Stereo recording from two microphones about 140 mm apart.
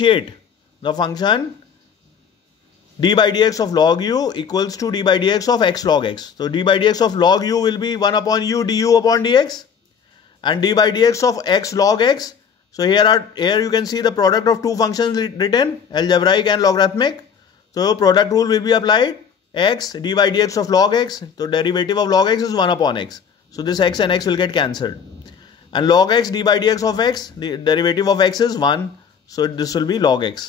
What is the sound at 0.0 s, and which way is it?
Speech, 35° left (ahead or behind).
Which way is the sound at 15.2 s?
30° left (ahead or behind).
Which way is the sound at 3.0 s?
30° left (ahead or behind).